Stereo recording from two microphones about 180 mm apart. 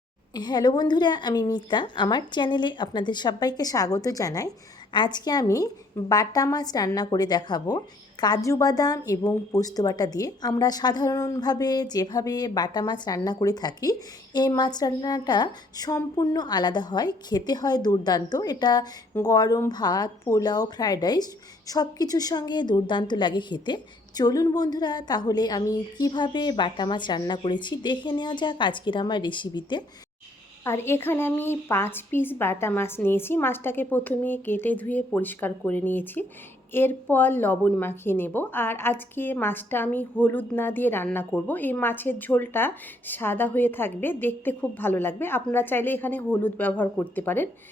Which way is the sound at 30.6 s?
15° left (ahead or behind).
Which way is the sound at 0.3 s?
25° left (ahead or behind).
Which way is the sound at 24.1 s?
20° left (ahead or behind).